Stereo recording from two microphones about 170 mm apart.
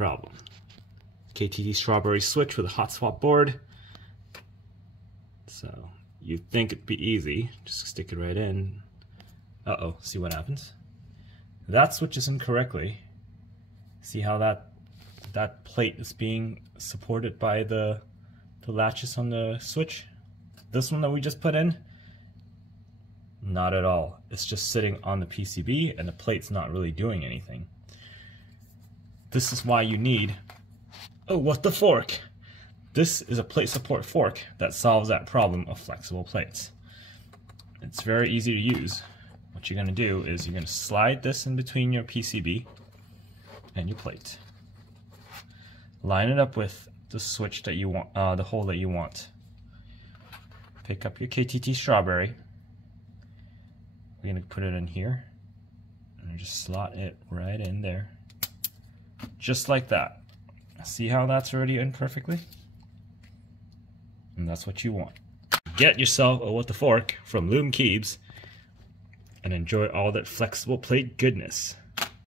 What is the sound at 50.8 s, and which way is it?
Speech, 40° right (ahead or behind).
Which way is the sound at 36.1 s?
45° right (ahead or behind).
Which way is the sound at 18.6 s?
45° right (ahead or behind).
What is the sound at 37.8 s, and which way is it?
Speech, 40° right (ahead or behind).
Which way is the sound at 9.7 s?
40° right (ahead or behind).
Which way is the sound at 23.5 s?
35° right (ahead or behind).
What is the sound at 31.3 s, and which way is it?
Speech, 40° right (ahead or behind).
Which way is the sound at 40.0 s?
40° right (ahead or behind).